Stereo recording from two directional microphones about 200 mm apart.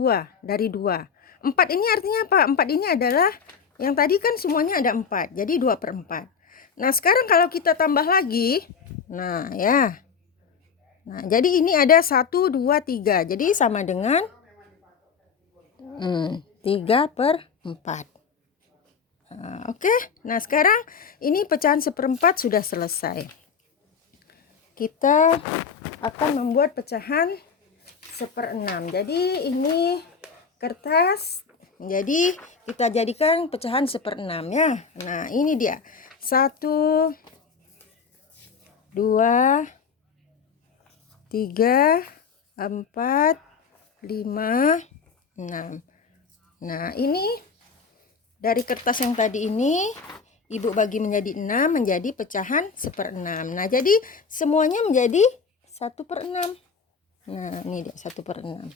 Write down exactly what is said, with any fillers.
dua dari dua. empat ini artinya apa? empat ini adalah yang tadi kan semuanya ada empat. Jadi dua per empat. Nah, sekarang kalau kita tambah lagi. Nah, ya. Nah, jadi ini ada satu, dua, tiga. Jadi sama dengan hmm, tiga per empat. Nah, oke. Okay. Nah, sekarang ini pecahan seperempat sudah selesai. Kita akan membuat pecahan seperenam. Jadi ini kertas, jadi kita jadikan pecahan seperenam ya. Nah, ini dia. Satu, dua, tiga, empat, lima, enam. Nah, ini dari kertas yang tadi ini Ibu bagi menjadi enam, menjadi pecahan seperenam. Nah, jadi semuanya menjadi satu per enam. Nah, ini dia satu per enam.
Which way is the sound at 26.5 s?
50° left (ahead or behind).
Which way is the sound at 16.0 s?
20° left (ahead or behind).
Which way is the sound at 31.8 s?
45° left (ahead or behind).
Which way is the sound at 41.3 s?
45° left (ahead or behind).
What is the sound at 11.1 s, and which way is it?
A woman's voice, 45° left (ahead or behind).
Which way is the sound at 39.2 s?
40° left (ahead or behind).